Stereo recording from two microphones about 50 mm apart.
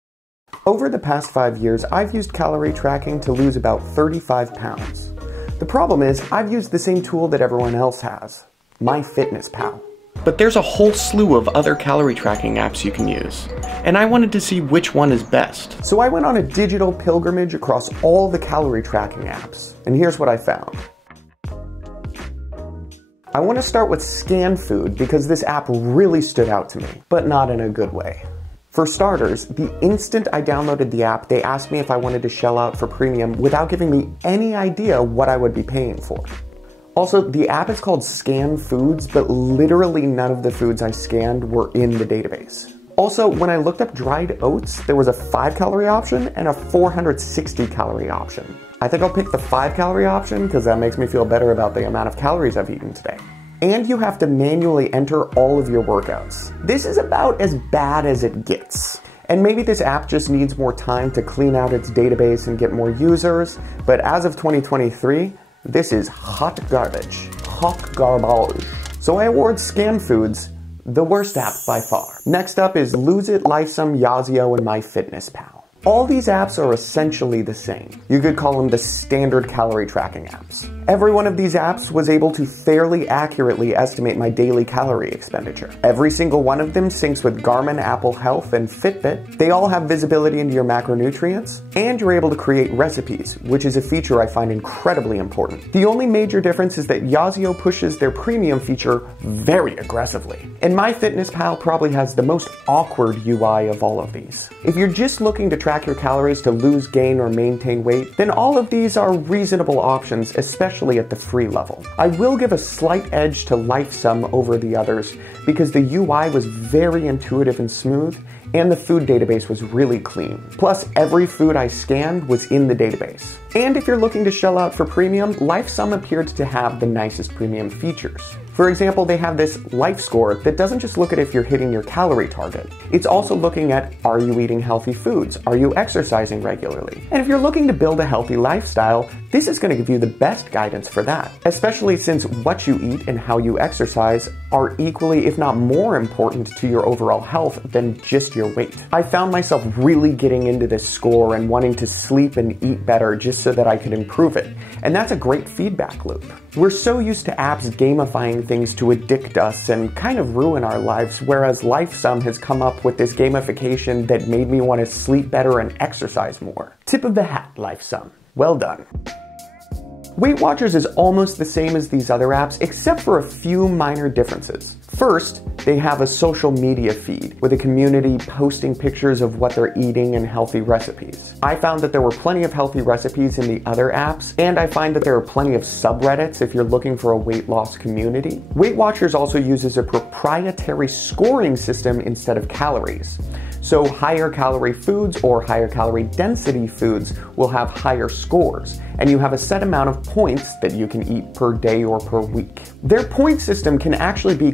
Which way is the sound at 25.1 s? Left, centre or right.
Right.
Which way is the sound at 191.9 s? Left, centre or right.
Right.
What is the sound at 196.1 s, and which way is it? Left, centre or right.
Speech, right.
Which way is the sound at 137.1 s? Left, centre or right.
Right.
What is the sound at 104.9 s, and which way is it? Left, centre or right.
Speech, right.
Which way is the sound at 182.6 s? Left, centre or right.
Right.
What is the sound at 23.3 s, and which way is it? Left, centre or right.
Speech, right.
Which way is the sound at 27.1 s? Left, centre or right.
Right.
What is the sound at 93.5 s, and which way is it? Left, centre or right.
Speech, right.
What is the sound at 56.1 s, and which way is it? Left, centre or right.
Speech, right.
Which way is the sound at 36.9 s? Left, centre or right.
Right.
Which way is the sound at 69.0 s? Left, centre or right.
Right.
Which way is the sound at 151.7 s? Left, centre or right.
Right.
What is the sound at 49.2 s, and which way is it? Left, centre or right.
Speech, right.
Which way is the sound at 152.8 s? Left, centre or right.
Right.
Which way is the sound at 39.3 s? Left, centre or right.
Right.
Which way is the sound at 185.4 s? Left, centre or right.
Right.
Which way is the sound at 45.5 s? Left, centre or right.
Right.